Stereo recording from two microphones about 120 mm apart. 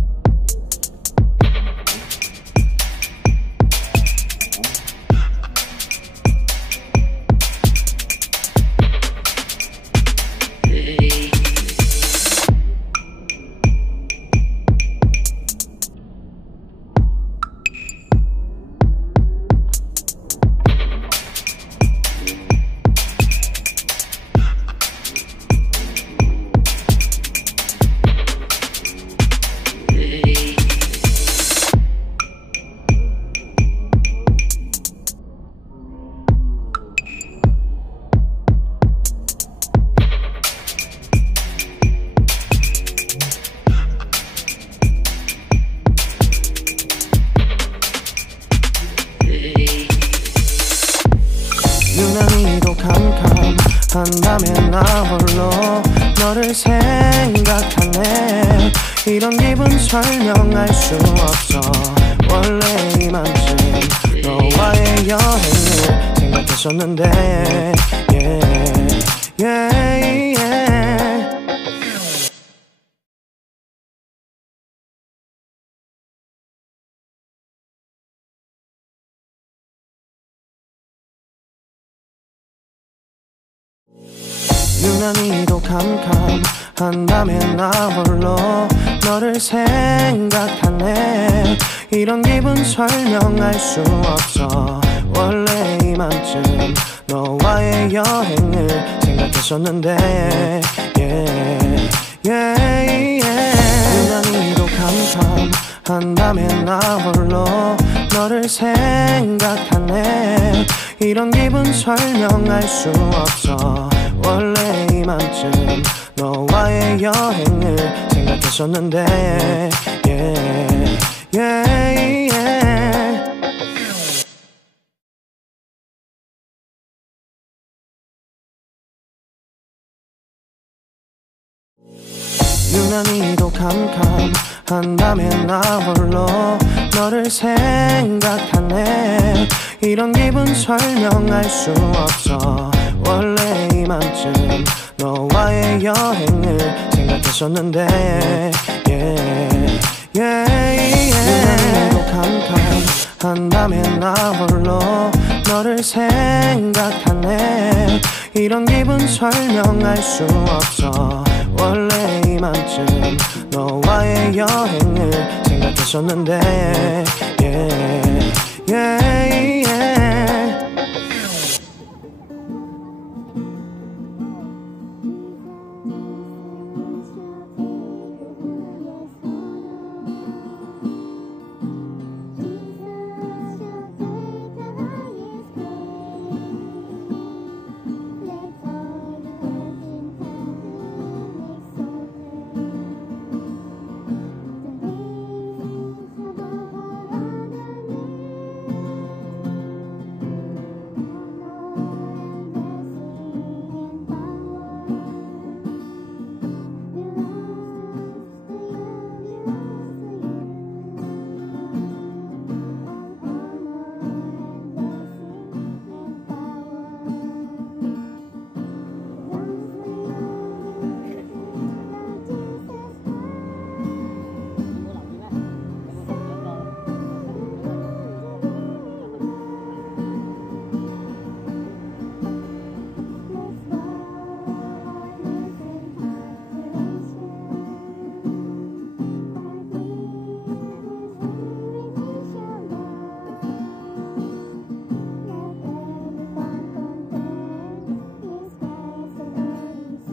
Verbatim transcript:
유난히도 캄캄한다면 나 홀로 너를 생각하네. 이런 기분 설명할 수 없어. 원래 이맘쯤 너와의 여행을 생각했었는데 yeah, yeah, yeah. 유난히도 캄캄한다면 나 홀로 너를 생각하네. 이런 기분 설명할 수 없어. 원래 이맘쯤 너와의 여행을 생각했었는데 yeah, yeah, yeah. 유난히도 캄캄한다면 나 홀로 너를 생각하네. 이런 기분 설명할 수 없어. 원래 이맘쯤 너와의 여행을 생각했었는데 yeah, yeah, yeah. 유난히도 캄캄한다면 나 홀로 너를 생각하네. 이런 기분 설명할 수 없어. 원래 이맘쯤 너와의 여행을 생각했었는데 yeah, yeah, yeah. 캄캄한다면 나 홀로 너를 생각하네. 이런 기분 설명할 수 없어. 원래 이맘쯤 너와의 여행을 생각했었는데 yeah, yeah, yeah.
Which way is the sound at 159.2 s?
Centre (ahead or behind).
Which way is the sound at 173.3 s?
45° left (ahead or behind).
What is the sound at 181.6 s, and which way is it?
Music, 45° left (ahead or behind).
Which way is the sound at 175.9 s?
45° left (ahead or behind).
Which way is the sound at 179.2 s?
45° left (ahead or behind).